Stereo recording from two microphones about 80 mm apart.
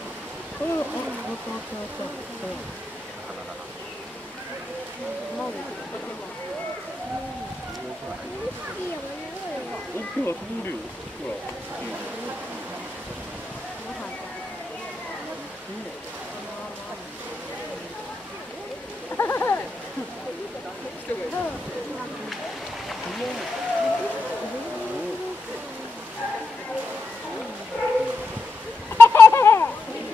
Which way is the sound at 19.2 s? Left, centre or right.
Left.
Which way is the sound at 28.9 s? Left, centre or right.
Left.